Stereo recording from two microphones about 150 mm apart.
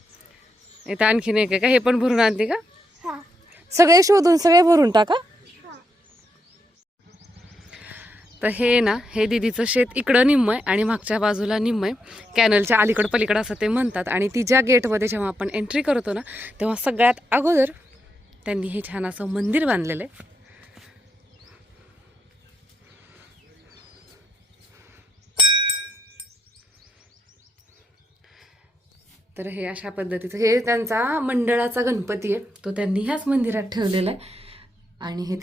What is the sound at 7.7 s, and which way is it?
Speech, 10° right (ahead or behind).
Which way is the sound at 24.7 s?
20° right (ahead or behind).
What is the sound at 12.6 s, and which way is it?
Speech, 15° right (ahead or behind).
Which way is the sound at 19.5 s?
10° right (ahead or behind).